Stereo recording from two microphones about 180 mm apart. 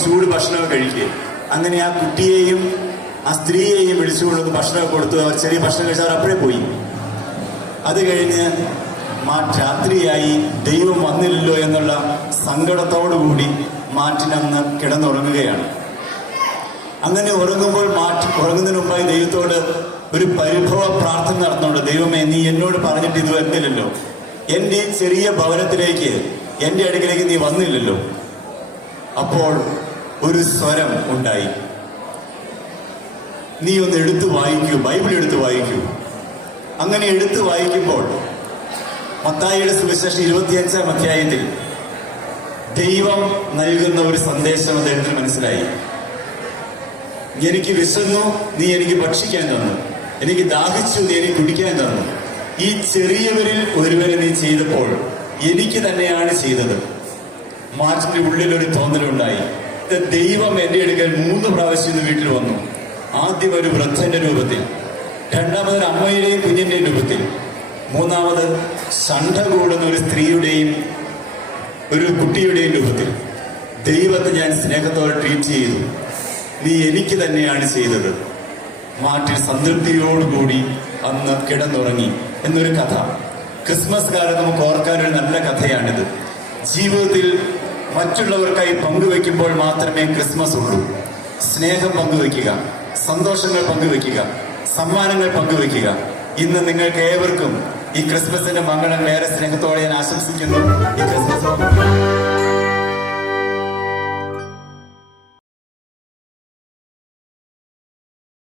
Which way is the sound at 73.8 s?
40° right (ahead or behind).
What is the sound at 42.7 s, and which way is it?
A man's voice, 40° right (ahead or behind).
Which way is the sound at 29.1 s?
40° right (ahead or behind).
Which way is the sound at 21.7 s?
40° right (ahead or behind).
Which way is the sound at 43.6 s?
40° right (ahead or behind).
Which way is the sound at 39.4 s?
40° right (ahead or behind).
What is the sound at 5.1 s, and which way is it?
A man's voice, 45° right (ahead or behind).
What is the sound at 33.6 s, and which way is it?
A man's voice, 40° right (ahead or behind).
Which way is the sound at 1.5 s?
45° right (ahead or behind).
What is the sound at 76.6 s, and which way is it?
A man's voice, 40° right (ahead or behind).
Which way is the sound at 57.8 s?
35° right (ahead or behind).